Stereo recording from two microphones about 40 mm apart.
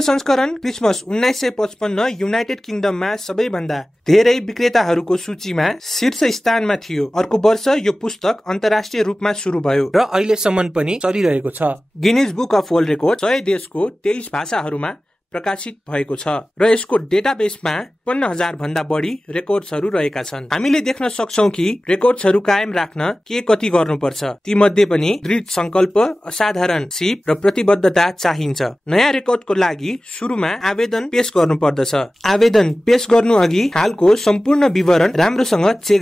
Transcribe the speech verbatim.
संस्करण क्रिसमस उन्नाइस सय पचपन्न युनाइटेड किङडममा सबैभन्दा धेरै विक्रेताहरूको सूचीमा शीर्ष स्थानमा थियो। अर्को वर्ष यो पुस्तक अन्तर्राष्ट्रिय रूपमा सुरु भयो र अहिलेसम्म पनि चलिरहेको छ। Guinness book of world record सय देशको तेइस भाषाहरूमा प्रकाशित भएको छ र यसको डेटाबेसमा पन्ध्र हजार भन्दा बढी रेकर्ड्सहरू रहेका छन्। हामीले देख्न सक्छौं कि रेकर्ड्सहरू कायम राख्न के कति गर्नुपर्छ। ती मध्ये पनि दृढ संकल्प, असाधारण सिप र प्रतिबद्धता चाहिन्छ। नयाँ रेकर्डको लागि सुरुमा आवेदन पेश गर्नु पर्दछ। आवेदन पेश गर्नु अघि हालको सम्पूर्ण विवरण राम्रोसँग चेक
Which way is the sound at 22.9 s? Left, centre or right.
Centre.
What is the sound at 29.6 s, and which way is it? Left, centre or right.
Speech, centre.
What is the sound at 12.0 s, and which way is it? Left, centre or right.
Speech, centre.